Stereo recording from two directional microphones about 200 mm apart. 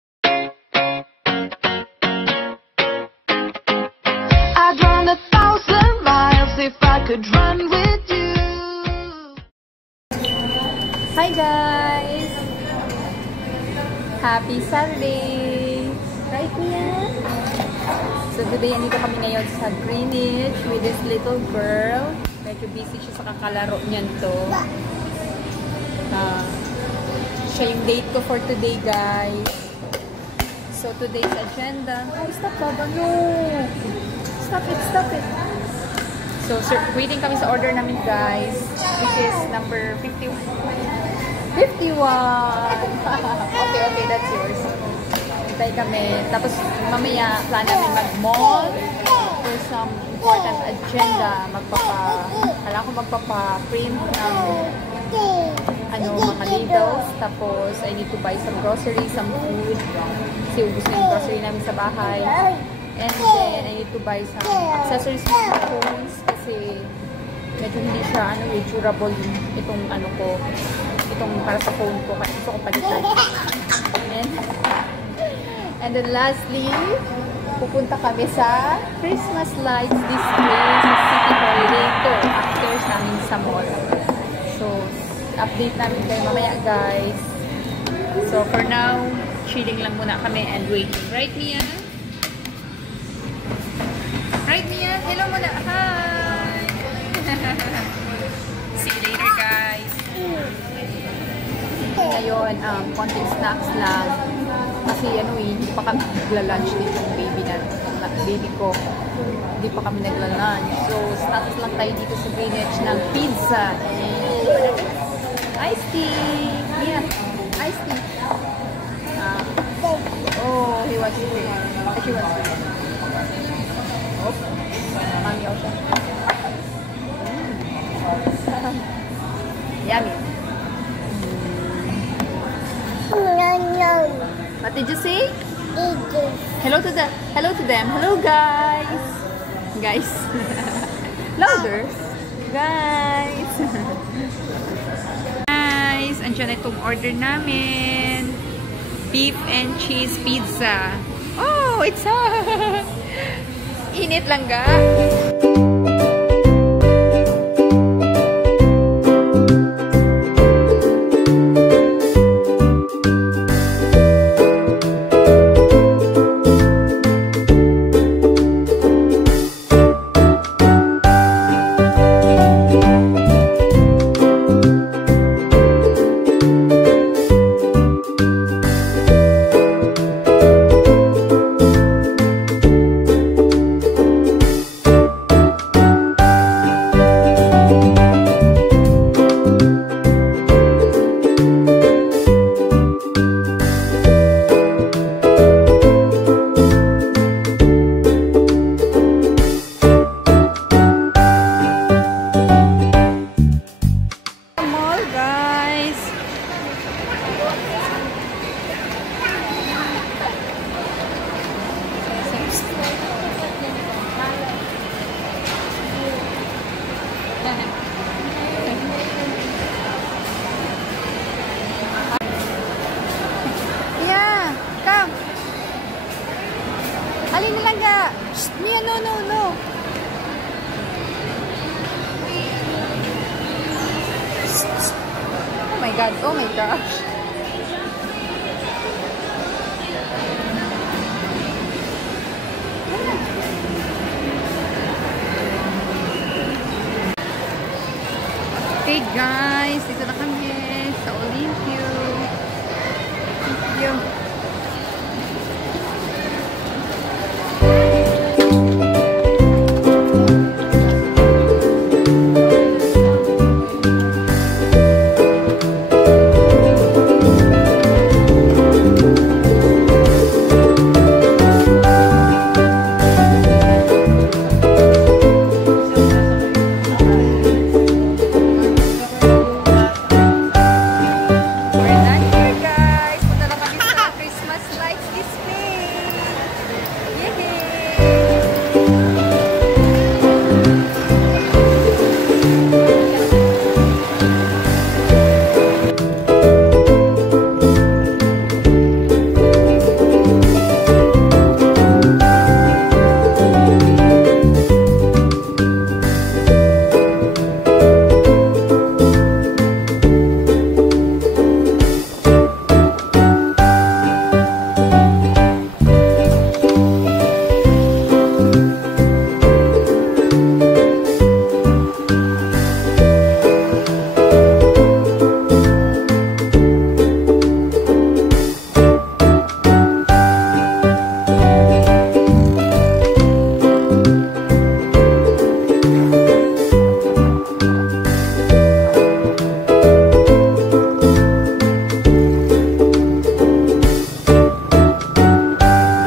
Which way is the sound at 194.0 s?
Centre (ahead or behind).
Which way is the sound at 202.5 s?
Centre (ahead or behind).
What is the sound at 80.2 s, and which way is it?
A woman's voice, centre (ahead or behind).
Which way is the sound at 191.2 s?
5° left (ahead or behind).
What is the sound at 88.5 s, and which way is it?
Speech, 10° left (ahead or behind).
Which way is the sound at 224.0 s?
15° left (ahead or behind).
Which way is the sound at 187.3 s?
Centre (ahead or behind).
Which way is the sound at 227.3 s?
20° left (ahead or behind).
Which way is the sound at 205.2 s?
10° left (ahead or behind).